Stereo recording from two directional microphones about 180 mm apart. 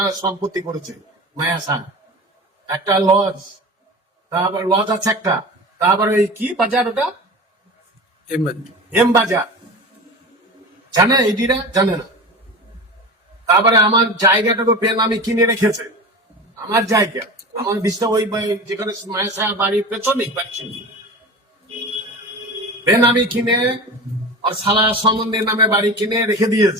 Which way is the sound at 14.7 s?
20° right (ahead or behind).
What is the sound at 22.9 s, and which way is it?
Speech, 25° right (ahead or behind).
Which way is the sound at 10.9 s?
25° right (ahead or behind).